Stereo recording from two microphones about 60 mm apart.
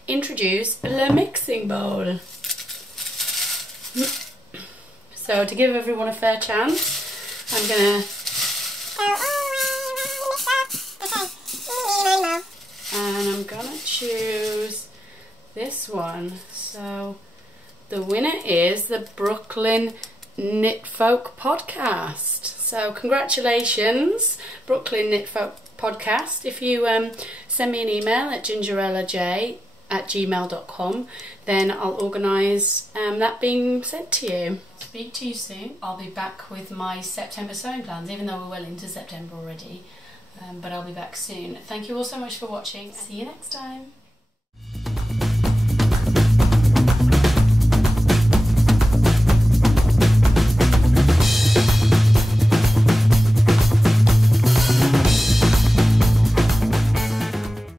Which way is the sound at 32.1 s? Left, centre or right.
Right.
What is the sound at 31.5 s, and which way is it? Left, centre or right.
Speech, centre.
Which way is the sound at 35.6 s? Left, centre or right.
Centre.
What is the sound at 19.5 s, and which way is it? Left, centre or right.
A woman's voice, right.